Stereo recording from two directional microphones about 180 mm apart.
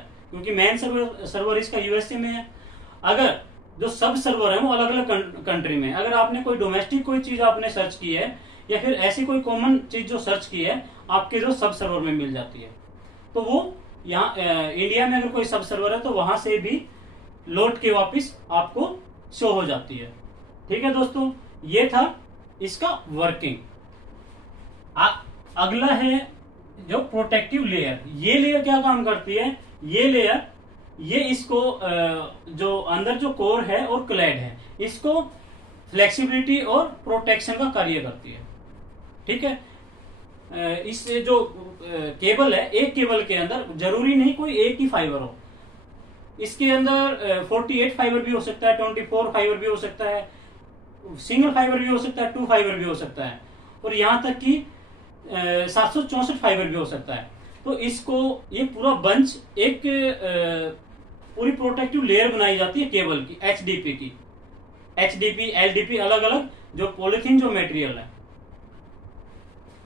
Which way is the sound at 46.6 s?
20° right (ahead or behind).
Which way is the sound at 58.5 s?
25° right (ahead or behind).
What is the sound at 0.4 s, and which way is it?
Speech, 20° right (ahead or behind).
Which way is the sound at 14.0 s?
25° right (ahead or behind).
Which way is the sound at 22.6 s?
20° right (ahead or behind).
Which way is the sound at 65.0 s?
25° right (ahead or behind).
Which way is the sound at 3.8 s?
20° right (ahead or behind).